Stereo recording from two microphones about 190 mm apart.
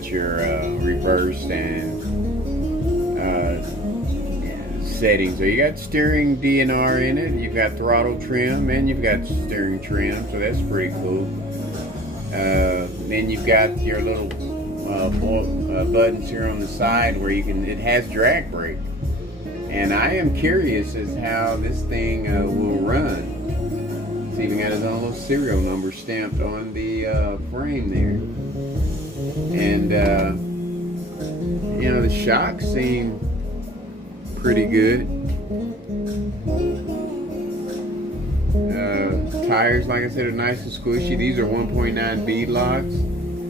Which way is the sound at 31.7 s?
55° right (ahead or behind).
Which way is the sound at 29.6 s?
60° right (ahead or behind).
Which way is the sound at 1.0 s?
50° right (ahead or behind).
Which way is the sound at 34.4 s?
55° right (ahead or behind).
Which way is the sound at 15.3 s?
60° right (ahead or behind).